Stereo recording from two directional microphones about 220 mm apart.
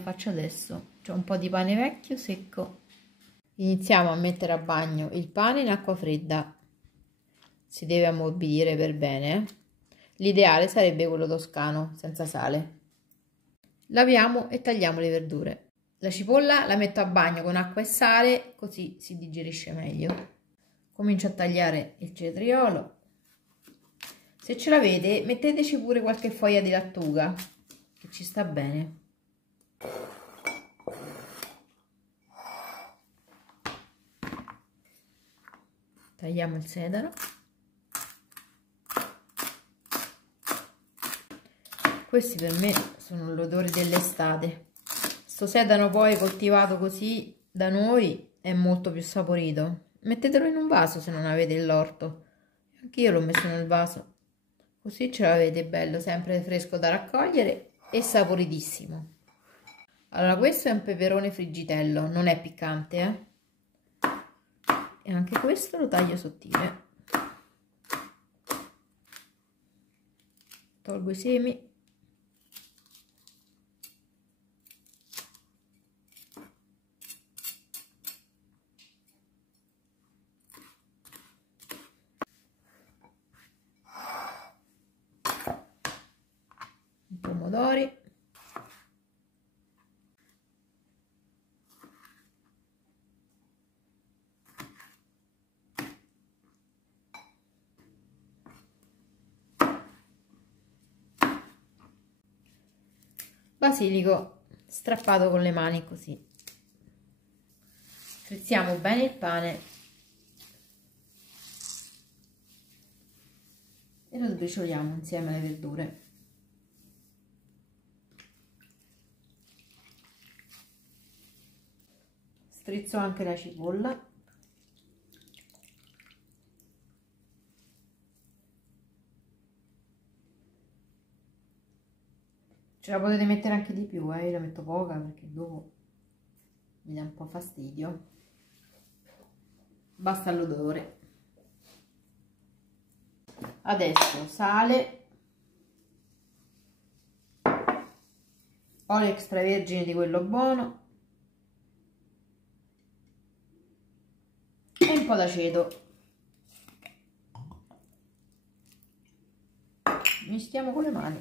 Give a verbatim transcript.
faccio adesso. C'ho un po' di pane vecchio secco. Iniziamo a mettere a bagno il pane in acqua fredda. Si deve ammorbidire per bene. L'ideale sarebbe quello toscano, senza sale. Laviamo e tagliamo le verdure. La cipolla la metto a bagno con acqua e sale, così si digerisce meglio. Comincio a tagliare il cetriolo. Se ce l'avete, metteteci pure qualche foglia di lattuga, che ci sta bene. Tagliamo il sedano. Questi per me sono l'odore dell'estate. Sto sedano poi coltivato così da noi è molto più saporito. Mettetelo in un vaso se non avete l'orto. Anch'io l'ho messo nel vaso. Così ce l'avete bello, sempre fresco da raccogliere e saporitissimo. Allora, questo è un peperone friggitello, non è piccante, eh? E anche questo lo taglio sottile. Tolgo i semi. Pomodori, basilico strappato con le mani così. Frizziamo bene il pane e lo sbricioliamo insieme alle verdure. Strizzo anche la cipolla. Ce la potete mettere anche di più, eh? Io la metto poca perché dopo mi dà un po' fastidio. Basta l'odore. Adesso sale, olio extravergine di quello buono e un po' d'aceto. Mischiamo con le mani.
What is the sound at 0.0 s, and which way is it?
Speech, 5° right (ahead or behind).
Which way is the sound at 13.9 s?
40° left (ahead or behind).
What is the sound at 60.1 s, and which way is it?
Speech, 45° left (ahead or behind).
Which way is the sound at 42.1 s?
50° left (ahead or behind).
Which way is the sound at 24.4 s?
45° left (ahead or behind).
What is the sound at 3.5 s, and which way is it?
A woman's voice, 30° left (ahead or behind).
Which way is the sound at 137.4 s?
15° left (ahead or behind).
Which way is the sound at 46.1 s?
50° left (ahead or behind).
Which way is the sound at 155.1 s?
25° left (ahead or behind).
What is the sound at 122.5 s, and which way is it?
Speech, 10° left (ahead or behind).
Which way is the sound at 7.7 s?
30° left (ahead or behind).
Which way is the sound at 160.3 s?
20° left (ahead or behind).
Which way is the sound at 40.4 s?
Centre (ahead or behind).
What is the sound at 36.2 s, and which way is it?
A woman's voice, 50° left (ahead or behind).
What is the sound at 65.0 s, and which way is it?
Speech, 50° left (ahead or behind).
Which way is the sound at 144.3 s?
10° left (ahead or behind).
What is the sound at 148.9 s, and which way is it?
Speech, 15° left (ahead or behind).